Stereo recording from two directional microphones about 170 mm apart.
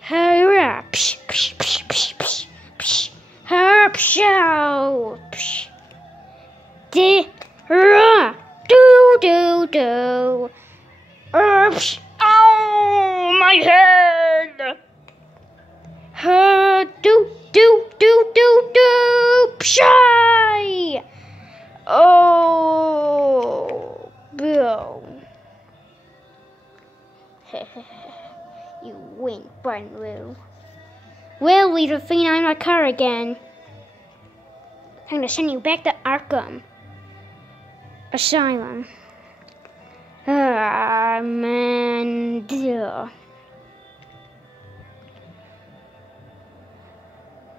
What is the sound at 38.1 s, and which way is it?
A woman's voice, 35° right (ahead or behind).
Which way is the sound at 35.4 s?
10° right (ahead or behind).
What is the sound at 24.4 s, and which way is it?
Speech, 5° left (ahead or behind).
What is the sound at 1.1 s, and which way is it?
Whispering, 5° left (ahead or behind).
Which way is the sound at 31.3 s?
Centre (ahead or behind).